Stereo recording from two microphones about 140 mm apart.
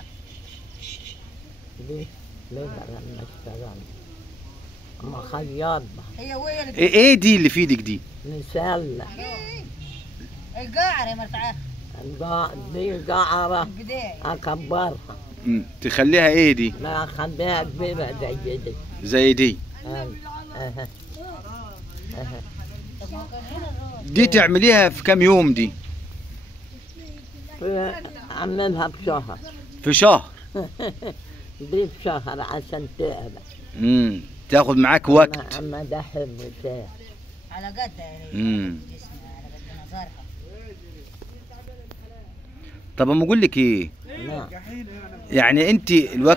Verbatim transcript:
Ini ليه بقى نشتغل اما خياط بقى. ايه ايه دي اللي في ايدك دي؟ مسلة. القاعرة يا مرتعاه. القاع دي القاعرة اكبرها. امم تخليها ايه دي؟ لا اخليها كبيرة زي دي. زي دي. اها اها اها. دي تعمليها في كام يوم دي؟ اعملها بشهر. في شهر؟ دي بشهر عشان تقلق. امم تاخد معاك وقت. اما ده حلو ده. على قد امم على قد نظرها. طب اما اقول لك ايه؟ نعم. يعني انت الوقت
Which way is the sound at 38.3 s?
10° left (ahead or behind).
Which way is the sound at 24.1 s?
15° left (ahead or behind).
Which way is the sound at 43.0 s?
10° left (ahead or behind).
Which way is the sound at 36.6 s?
35° left (ahead or behind).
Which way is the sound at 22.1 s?
25° left (ahead or behind).